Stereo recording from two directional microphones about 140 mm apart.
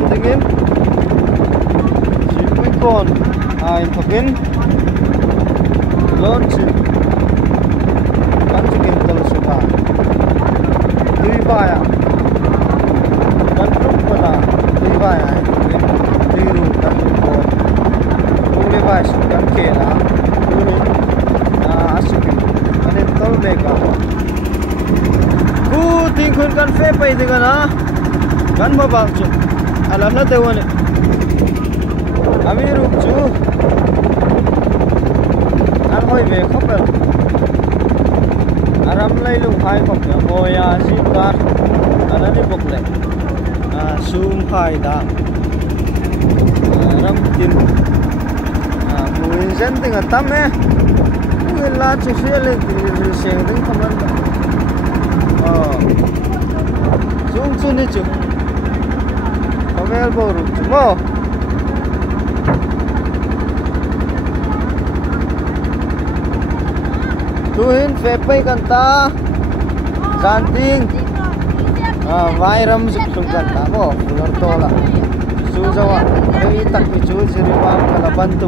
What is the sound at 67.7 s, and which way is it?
Speech, 35° left (ahead or behind).